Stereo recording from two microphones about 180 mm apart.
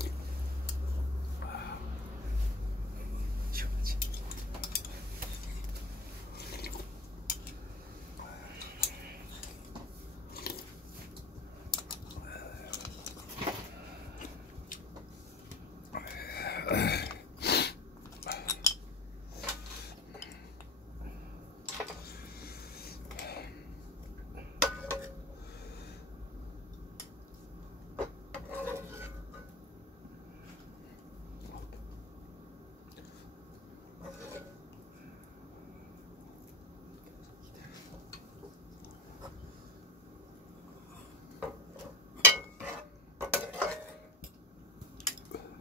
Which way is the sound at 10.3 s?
60° left (ahead or behind).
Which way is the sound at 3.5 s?
55° right (ahead or behind).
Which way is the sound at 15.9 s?
55° left (ahead or behind).